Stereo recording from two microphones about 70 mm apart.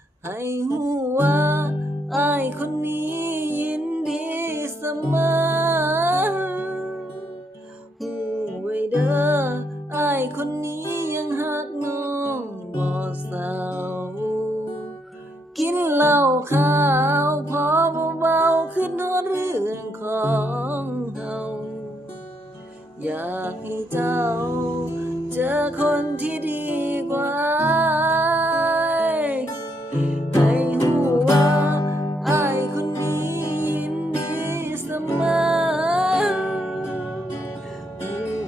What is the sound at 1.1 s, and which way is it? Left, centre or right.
Music, right.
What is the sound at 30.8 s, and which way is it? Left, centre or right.
Music, left.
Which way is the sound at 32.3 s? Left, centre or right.
Right.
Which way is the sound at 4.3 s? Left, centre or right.
Right.